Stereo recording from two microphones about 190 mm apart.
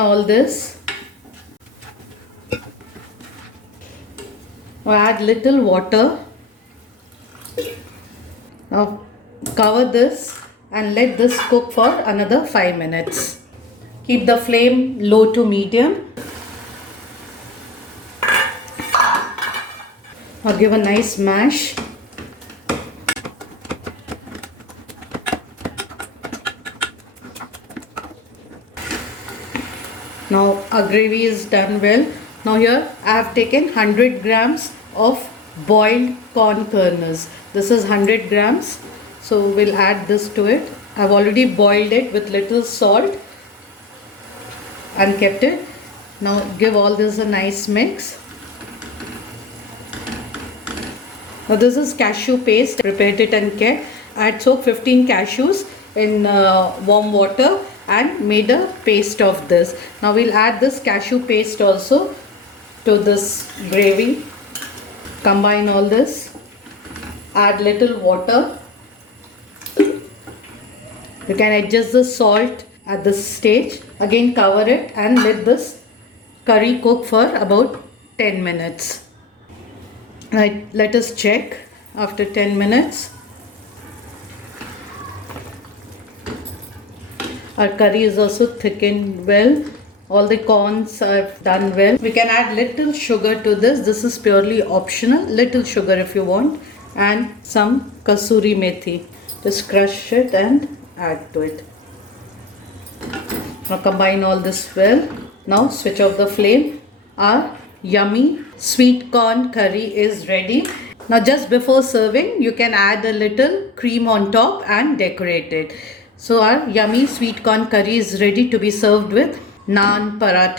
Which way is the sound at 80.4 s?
60° left (ahead or behind).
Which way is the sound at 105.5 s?
55° left (ahead or behind).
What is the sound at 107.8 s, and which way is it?
A woman's voice, 60° left (ahead or behind).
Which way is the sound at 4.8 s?
60° left (ahead or behind).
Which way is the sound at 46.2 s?
60° left (ahead or behind).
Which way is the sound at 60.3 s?
60° left (ahead or behind).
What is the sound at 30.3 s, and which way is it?
A woman's voice, 55° left (ahead or behind).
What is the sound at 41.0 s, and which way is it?
Speech, 60° left (ahead or behind).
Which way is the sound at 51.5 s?
60° left (ahead or behind).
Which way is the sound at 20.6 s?
50° left (ahead or behind).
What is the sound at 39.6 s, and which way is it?
A woman's voice, 60° left (ahead or behind).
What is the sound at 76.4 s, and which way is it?
A woman's voice, 60° left (ahead or behind).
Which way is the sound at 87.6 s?
55° left (ahead or behind).